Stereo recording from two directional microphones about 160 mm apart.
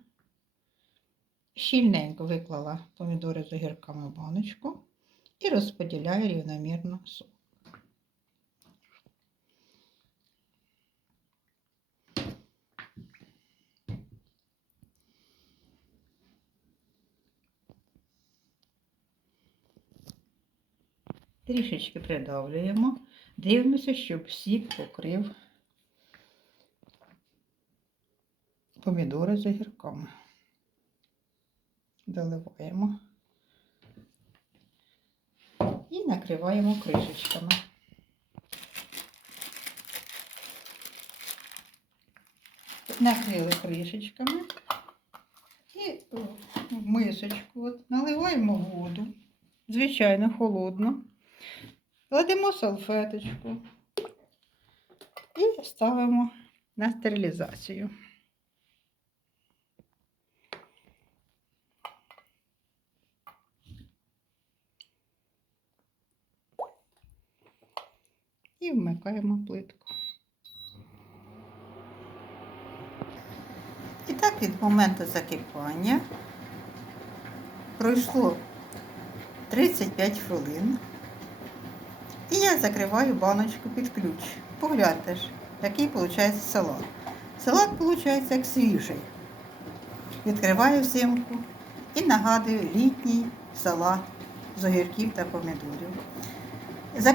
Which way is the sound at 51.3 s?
30° left (ahead or behind).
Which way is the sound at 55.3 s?
80° left.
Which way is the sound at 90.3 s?
Centre (ahead or behind).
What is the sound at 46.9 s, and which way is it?
Speech, 90° left.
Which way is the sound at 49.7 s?
35° left (ahead or behind).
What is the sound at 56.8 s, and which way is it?
Speech, 20° left (ahead or behind).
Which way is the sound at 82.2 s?
5° left (ahead or behind).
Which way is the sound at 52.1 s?
45° left (ahead or behind).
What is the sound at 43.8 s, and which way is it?
Speech, 75° left (ahead or behind).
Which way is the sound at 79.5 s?
Centre (ahead or behind).